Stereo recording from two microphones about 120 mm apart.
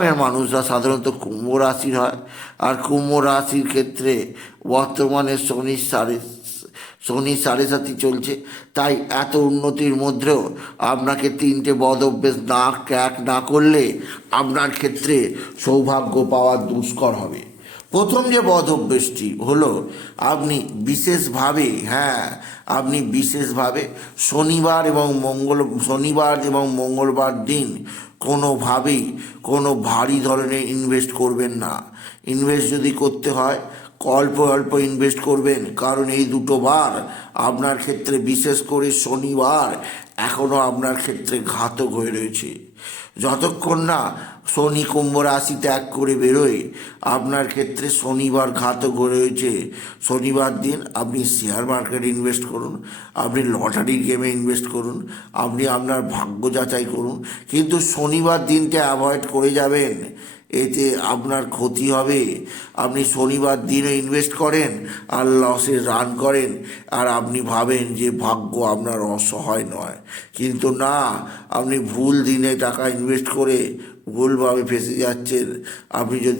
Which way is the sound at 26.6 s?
10° left (ahead or behind).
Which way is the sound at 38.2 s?
25° left (ahead or behind).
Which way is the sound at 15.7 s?
35° left (ahead or behind).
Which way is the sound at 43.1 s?
25° left (ahead or behind).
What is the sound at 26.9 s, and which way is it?
A man's voice, 20° left (ahead or behind).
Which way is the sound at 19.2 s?
35° left (ahead or behind).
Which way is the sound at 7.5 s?
20° left (ahead or behind).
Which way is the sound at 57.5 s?
25° left (ahead or behind).